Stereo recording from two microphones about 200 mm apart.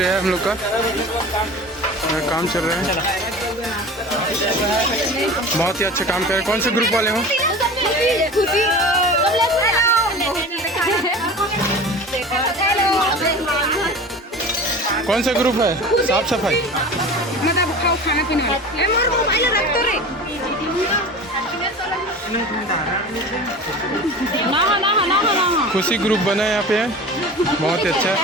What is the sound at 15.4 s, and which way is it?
Speech, 15° right (ahead or behind).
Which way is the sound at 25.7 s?
5° left (ahead or behind).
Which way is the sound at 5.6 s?
15° left (ahead or behind).